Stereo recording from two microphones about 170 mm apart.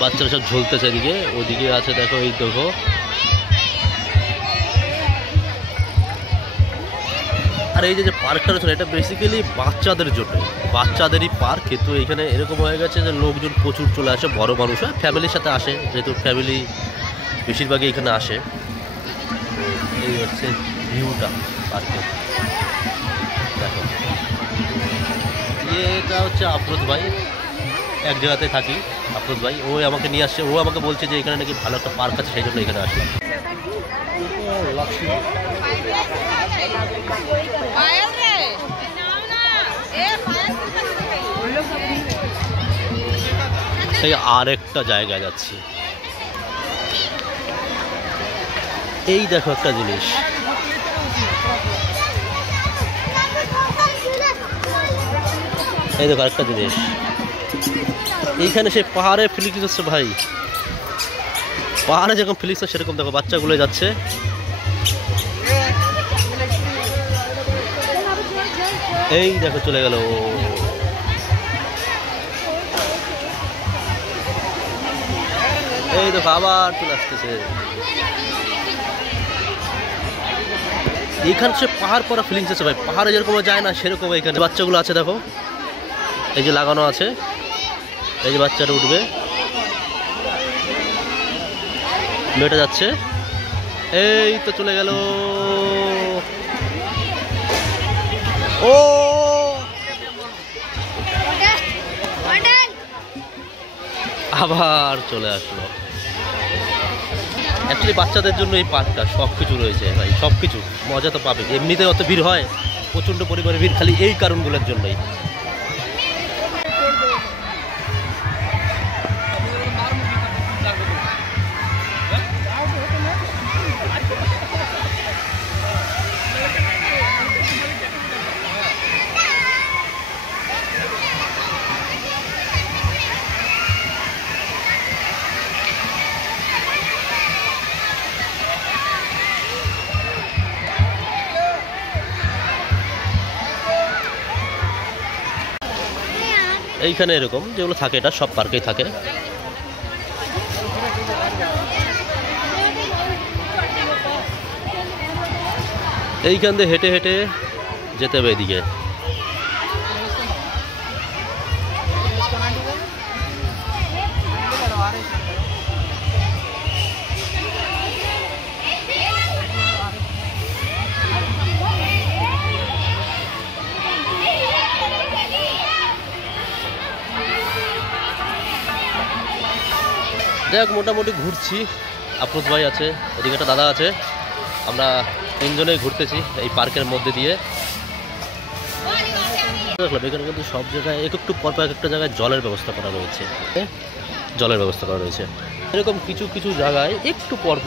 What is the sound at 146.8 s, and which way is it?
Speech, 5° right (ahead or behind).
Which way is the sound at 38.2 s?
30° right (ahead or behind).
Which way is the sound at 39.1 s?
65° right (ahead or behind).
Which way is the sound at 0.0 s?
10° right (ahead or behind).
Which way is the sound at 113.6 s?
Centre (ahead or behind).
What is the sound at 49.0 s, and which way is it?
Speech, 5° right (ahead or behind).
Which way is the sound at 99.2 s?
25° right (ahead or behind).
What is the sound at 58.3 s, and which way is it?
Speech, 10° right (ahead or behind).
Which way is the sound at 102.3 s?
55° right (ahead or behind).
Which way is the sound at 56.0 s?
20° right (ahead or behind).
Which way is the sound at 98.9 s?
5° right (ahead or behind).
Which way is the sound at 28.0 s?
Centre (ahead or behind).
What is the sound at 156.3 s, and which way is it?
Speech, 5° right (ahead or behind).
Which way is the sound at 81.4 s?
Centre (ahead or behind).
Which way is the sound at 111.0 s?
Centre (ahead or behind).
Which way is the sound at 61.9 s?
Centre (ahead or behind).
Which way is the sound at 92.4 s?
15° right (ahead or behind).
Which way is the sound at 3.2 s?
75° right (ahead or behind).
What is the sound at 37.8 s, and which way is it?
Speech, 55° right (ahead or behind).